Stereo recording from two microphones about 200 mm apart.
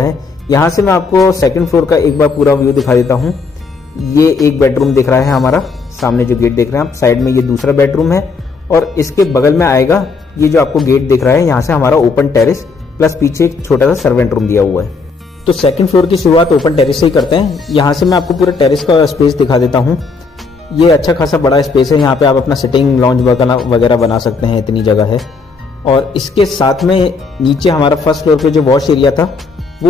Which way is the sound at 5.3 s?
Centre (ahead or behind).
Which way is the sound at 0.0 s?
15° left (ahead or behind).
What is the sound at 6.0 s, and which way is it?
A man's voice, 15° left (ahead or behind).